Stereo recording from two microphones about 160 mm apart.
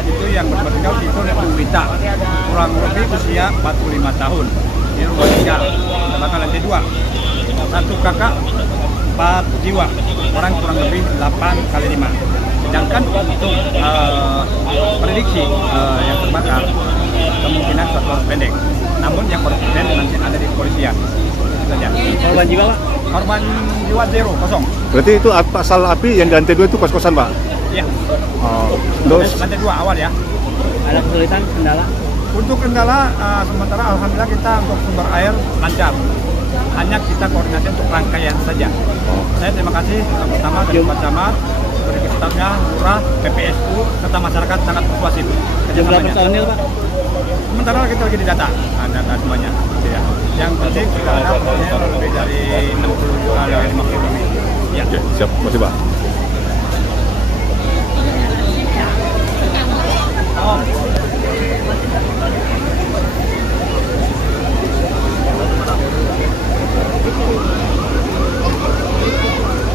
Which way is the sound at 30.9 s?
80° left.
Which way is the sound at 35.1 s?
5° right (ahead or behind).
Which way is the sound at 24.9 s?
5° left (ahead or behind).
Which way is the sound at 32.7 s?
10° right (ahead or behind).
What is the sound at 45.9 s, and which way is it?
Speech, 90° left.